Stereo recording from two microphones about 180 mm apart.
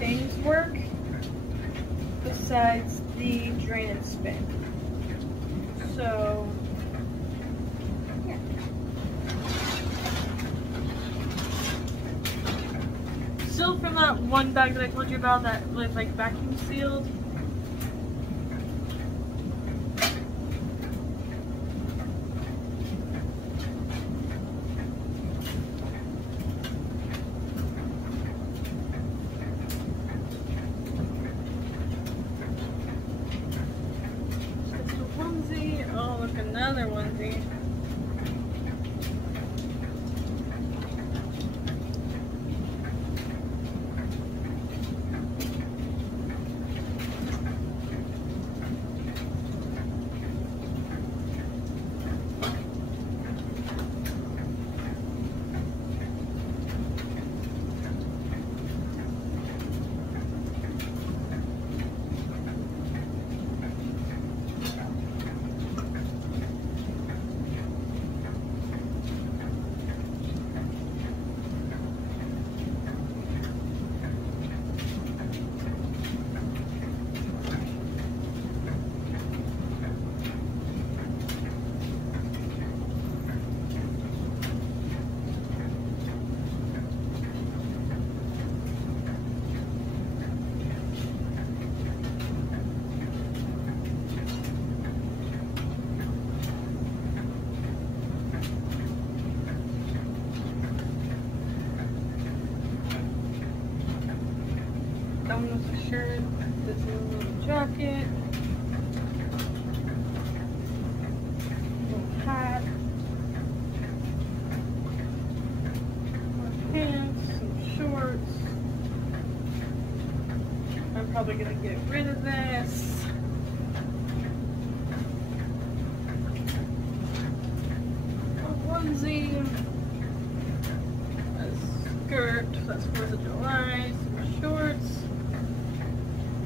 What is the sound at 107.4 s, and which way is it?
Vehicle, 5° right (ahead or behind).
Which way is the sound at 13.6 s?
15° left (ahead or behind).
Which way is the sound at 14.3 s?
Centre (ahead or behind).